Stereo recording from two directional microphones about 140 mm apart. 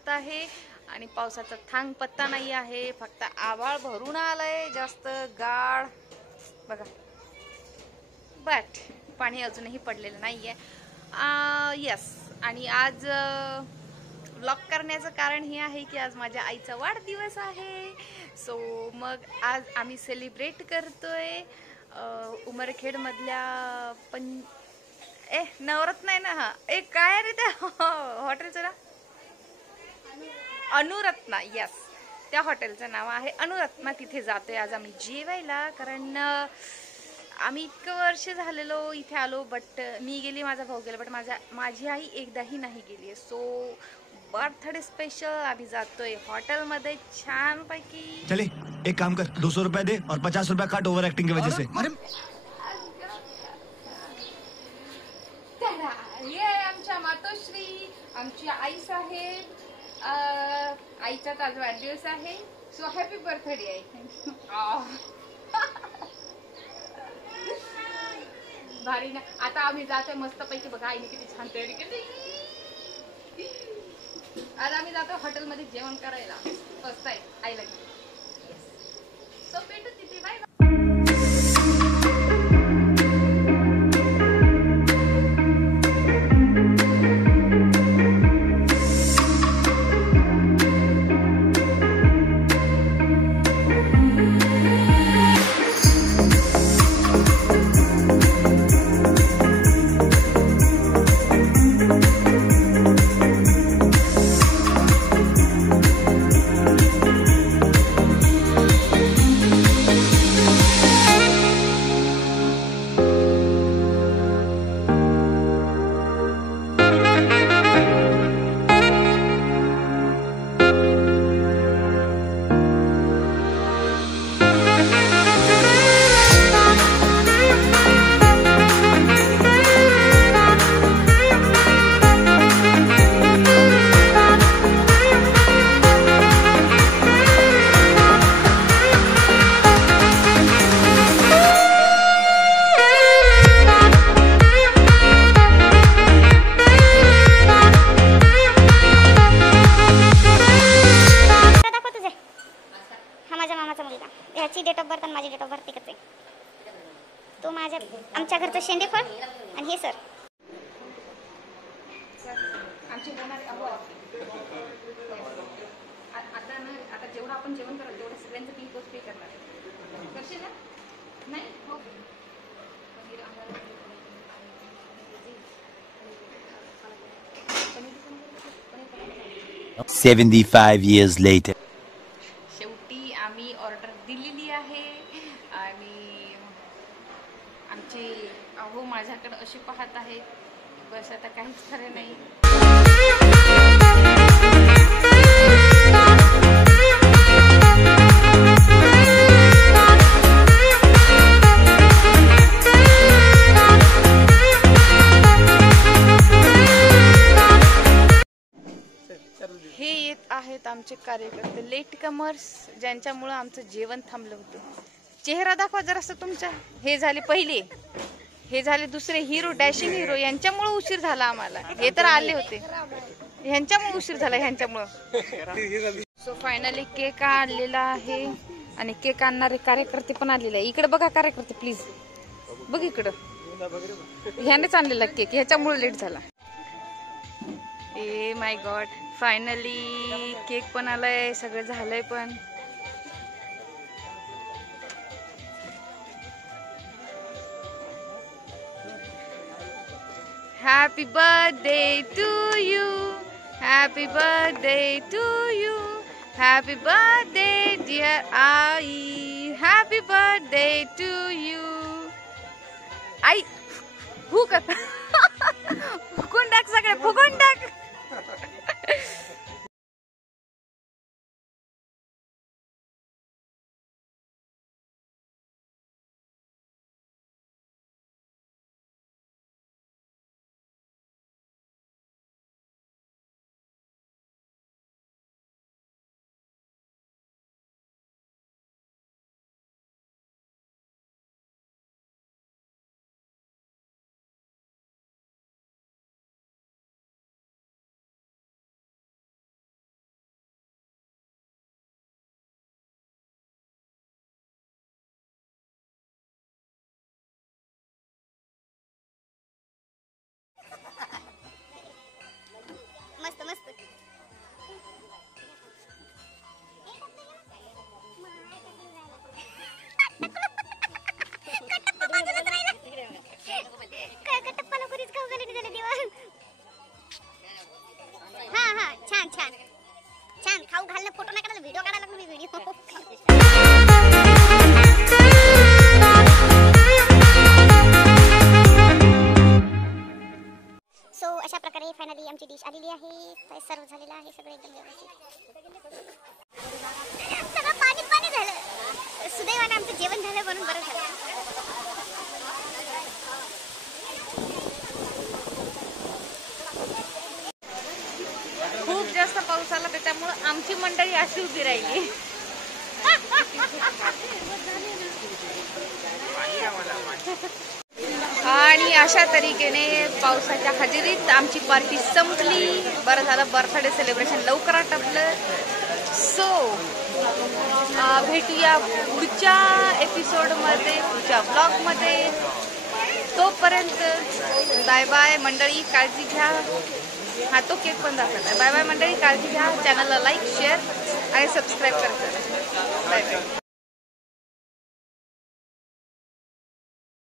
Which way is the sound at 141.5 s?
Centre (ahead or behind).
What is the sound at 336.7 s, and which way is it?
Music, centre (ahead or behind).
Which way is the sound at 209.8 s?
5° right (ahead or behind).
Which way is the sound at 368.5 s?
Centre (ahead or behind).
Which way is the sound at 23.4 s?
5° left (ahead or behind).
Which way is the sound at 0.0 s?
Centre (ahead or behind).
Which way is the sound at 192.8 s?
Centre (ahead or behind).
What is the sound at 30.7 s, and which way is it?
A woman's voice, 5° left (ahead or behind).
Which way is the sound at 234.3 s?
35° left (ahead or behind).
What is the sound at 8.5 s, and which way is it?
A woman's voice, 5° left (ahead or behind).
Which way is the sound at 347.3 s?
Centre (ahead or behind).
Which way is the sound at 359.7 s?
5° right (ahead or behind).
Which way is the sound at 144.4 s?
Centre (ahead or behind).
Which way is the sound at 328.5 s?
Centre (ahead or behind).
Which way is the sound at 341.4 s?
10° right (ahead or behind).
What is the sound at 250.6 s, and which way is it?
Music, 5° left (ahead or behind).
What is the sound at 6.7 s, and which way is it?
A woman's voice, 5° left (ahead or behind).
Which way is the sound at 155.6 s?
5° left (ahead or behind).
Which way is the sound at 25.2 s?
10° left (ahead or behind).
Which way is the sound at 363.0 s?
15° right (ahead or behind).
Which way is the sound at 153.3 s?
10° left (ahead or behind).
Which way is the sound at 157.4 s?
5° left (ahead or behind).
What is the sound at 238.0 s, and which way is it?
Music, centre (ahead or behind).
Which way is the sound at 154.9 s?
5° right (ahead or behind).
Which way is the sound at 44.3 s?
Centre (ahead or behind).